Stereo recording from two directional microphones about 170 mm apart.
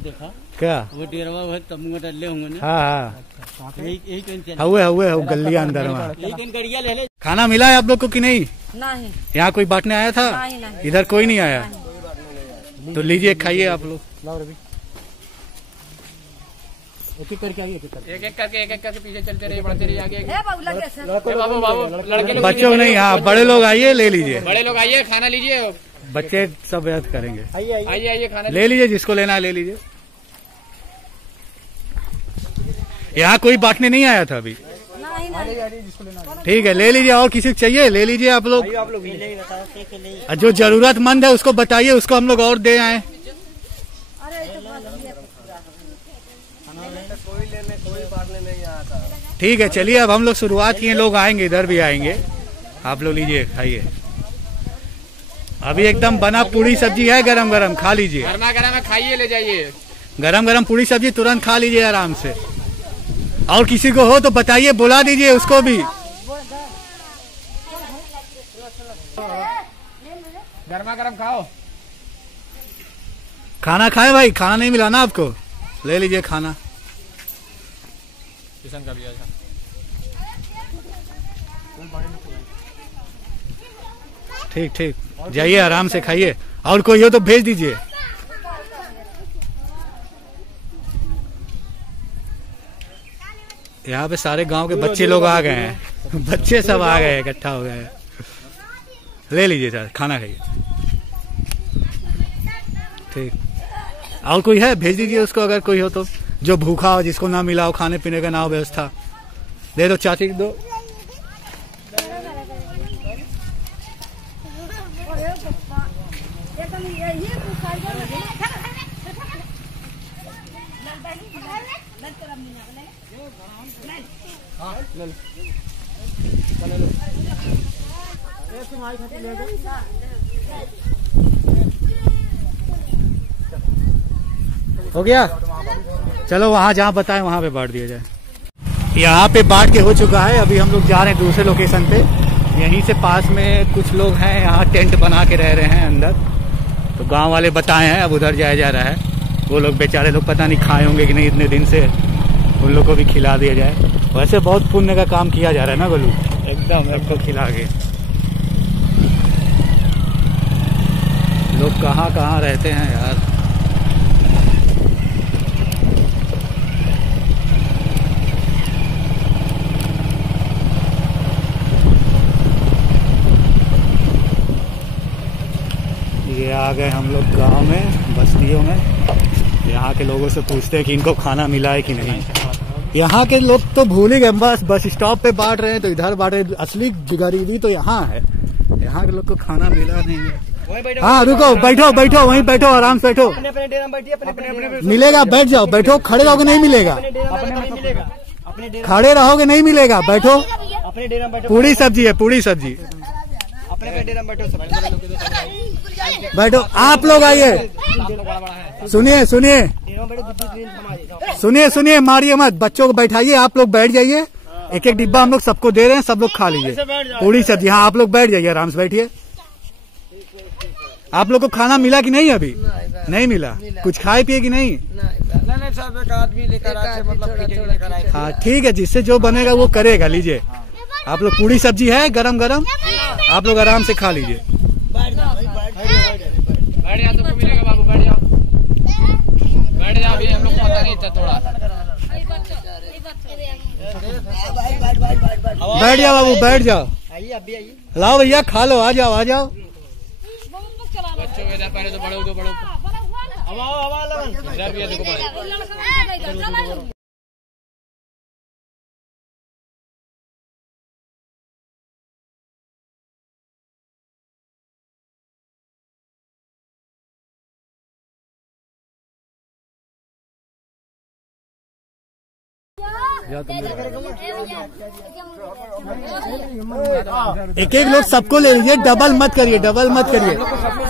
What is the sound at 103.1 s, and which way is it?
A man's voice, centre (ahead or behind).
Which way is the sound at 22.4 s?
10° left (ahead or behind).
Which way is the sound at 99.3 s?
Centre (ahead or behind).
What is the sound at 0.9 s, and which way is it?
Speech, 90° left.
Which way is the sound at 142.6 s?
10° left (ahead or behind).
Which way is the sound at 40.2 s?
5° left (ahead or behind).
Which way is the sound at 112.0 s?
5° right (ahead or behind).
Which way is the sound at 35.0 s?
Centre (ahead or behind).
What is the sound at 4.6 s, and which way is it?
A man's voice, 5° left (ahead or behind).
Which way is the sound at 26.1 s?
10° left (ahead or behind).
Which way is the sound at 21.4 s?
30° left (ahead or behind).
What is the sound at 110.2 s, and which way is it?
Speech, 15° right (ahead or behind).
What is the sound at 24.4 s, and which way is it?
Speech, 50° left (ahead or behind).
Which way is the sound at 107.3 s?
Centre (ahead or behind).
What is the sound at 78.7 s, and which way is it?
Speech, 30° left (ahead or behind).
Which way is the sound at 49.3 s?
5° left (ahead or behind).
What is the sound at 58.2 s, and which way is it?
Speech, 55° left (ahead or behind).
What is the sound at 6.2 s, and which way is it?
A man's voice, 40° left (ahead or behind).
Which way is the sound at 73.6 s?
10° left (ahead or behind).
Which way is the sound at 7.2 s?
5° left (ahead or behind).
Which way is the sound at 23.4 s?
5° left (ahead or behind).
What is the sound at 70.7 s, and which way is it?
Speech, 40° left (ahead or behind).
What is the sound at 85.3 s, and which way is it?
A man's voice, centre (ahead or behind).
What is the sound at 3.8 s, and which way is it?
Speech, 90° left.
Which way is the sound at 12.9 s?
10° left (ahead or behind).